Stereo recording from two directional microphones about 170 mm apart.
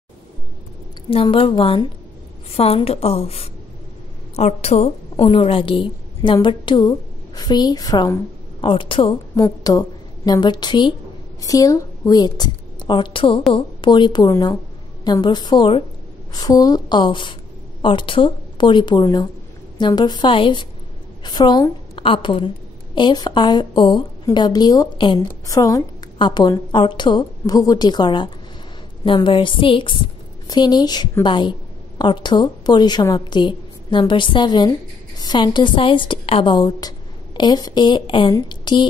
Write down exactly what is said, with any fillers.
Number one, fond of, অর্থ অনুরাগী. Number two, free from, অর্থ মুক্ত. Number three, fill with, অর্থ পরিপূর্ণ. Number four, full of, অর্থ পরিপূর্ণ. Number five, frown upon, F R O W N, frown upon, অর্থ ভ্রুকুটি করা. Number six, finish by, অর্থ পরিসমাপ্তি. Number seven, fantasized about, F A N T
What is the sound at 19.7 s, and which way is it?
A woman's voice, 25° left (ahead or behind).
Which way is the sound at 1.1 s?
30° left (ahead or behind).